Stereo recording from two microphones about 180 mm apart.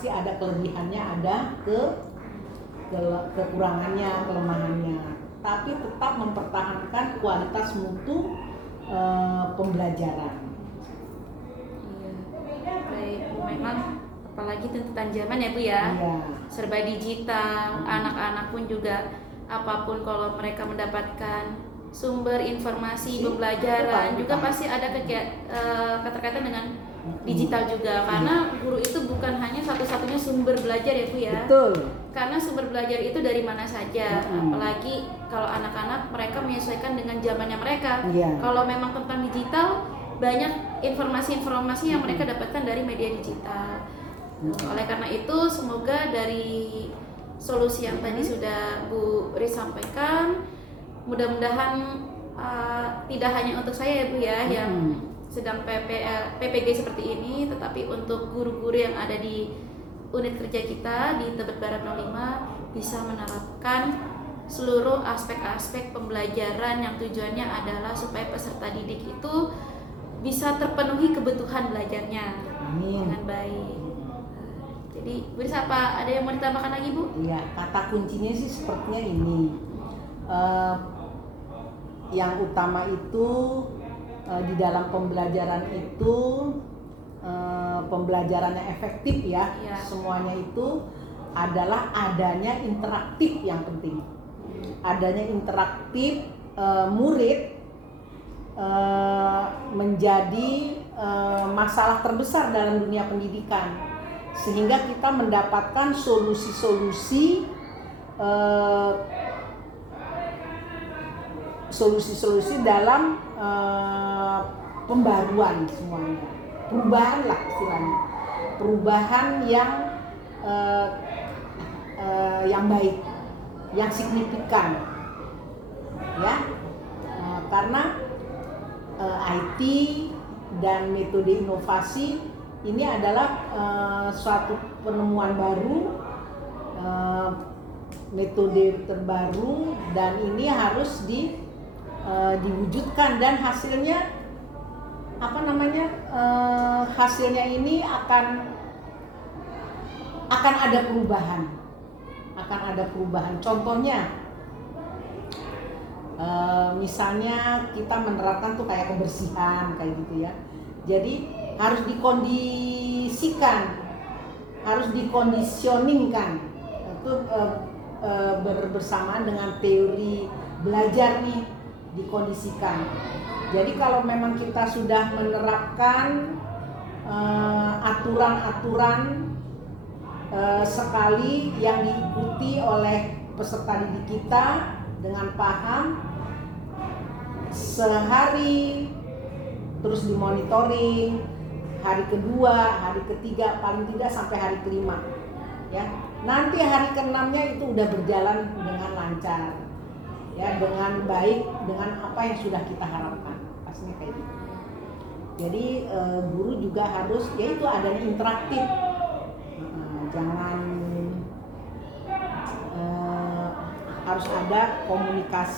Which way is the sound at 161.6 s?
25° right (ahead or behind).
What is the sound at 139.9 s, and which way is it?
A woman's voice, 25° right (ahead or behind).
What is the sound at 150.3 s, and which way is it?
A woman's voice, 25° right (ahead or behind).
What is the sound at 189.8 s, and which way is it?
Speech, 25° right (ahead or behind).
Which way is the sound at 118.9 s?
25° right (ahead or behind).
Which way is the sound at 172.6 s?
25° right (ahead or behind).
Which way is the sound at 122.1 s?
25° right (ahead or behind).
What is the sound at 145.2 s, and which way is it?
A woman's voice, 25° right (ahead or behind).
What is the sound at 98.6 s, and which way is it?
A woman's voice, 25° right (ahead or behind).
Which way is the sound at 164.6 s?
25° right (ahead or behind).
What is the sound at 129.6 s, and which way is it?
A woman's voice, 25° right (ahead or behind).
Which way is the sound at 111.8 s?
20° right (ahead or behind).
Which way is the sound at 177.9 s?
25° right (ahead or behind).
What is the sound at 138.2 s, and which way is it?
A woman's voice, 25° right (ahead or behind).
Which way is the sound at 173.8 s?
25° right (ahead or behind).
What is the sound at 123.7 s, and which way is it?
A woman's voice, 25° right (ahead or behind).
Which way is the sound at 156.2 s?
25° right (ahead or behind).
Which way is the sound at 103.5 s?
25° right (ahead or behind).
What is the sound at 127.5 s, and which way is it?
A woman's voice, 25° right (ahead or behind).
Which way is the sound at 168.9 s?
25° right (ahead or behind).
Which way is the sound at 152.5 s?
25° right (ahead or behind).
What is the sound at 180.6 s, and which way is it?
Speech, 25° right (ahead or behind).